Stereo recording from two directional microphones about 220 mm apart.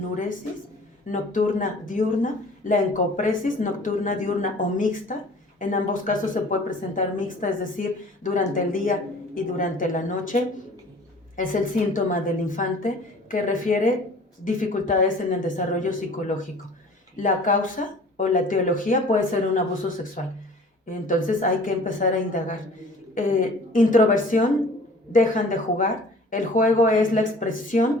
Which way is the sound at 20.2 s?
35° left (ahead or behind).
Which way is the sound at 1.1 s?
35° left (ahead or behind).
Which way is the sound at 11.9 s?
35° left (ahead or behind).